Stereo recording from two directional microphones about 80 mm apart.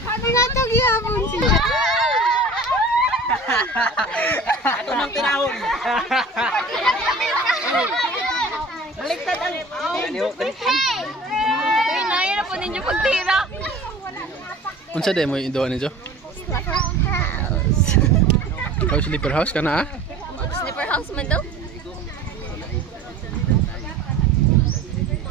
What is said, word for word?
Natagyaman sila. Ito ng tinahon. Baliktad ang... Hinaya na po ninyo pagtira. Kung sa demo yung doon ninyo? Kau sleeper house ka na ah? Sleeper house man daw?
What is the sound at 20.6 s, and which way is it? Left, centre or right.
Chatter, centre.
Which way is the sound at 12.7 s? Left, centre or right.
Centre.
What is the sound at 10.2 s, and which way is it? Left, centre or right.
Children playing, centre.